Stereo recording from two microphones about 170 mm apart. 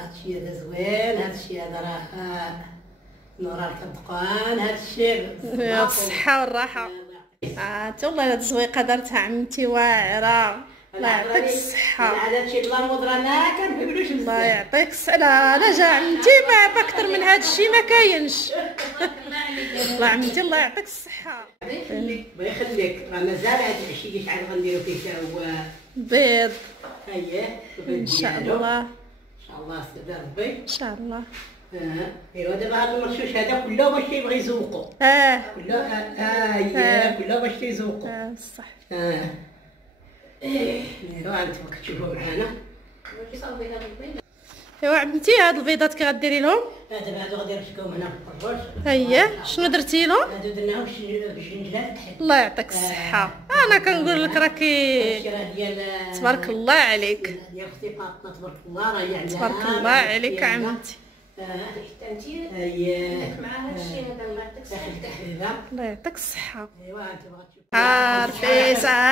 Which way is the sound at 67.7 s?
5° right (ahead or behind).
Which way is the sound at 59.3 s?
5° right (ahead or behind).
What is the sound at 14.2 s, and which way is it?
A woman's voice, 20° right (ahead or behind).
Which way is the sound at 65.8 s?
5° right (ahead or behind).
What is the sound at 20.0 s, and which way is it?
A woman's voice, 15° right (ahead or behind).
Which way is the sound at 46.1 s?
5° right (ahead or behind).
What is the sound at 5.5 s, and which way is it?
A woman's voice, 5° right (ahead or behind).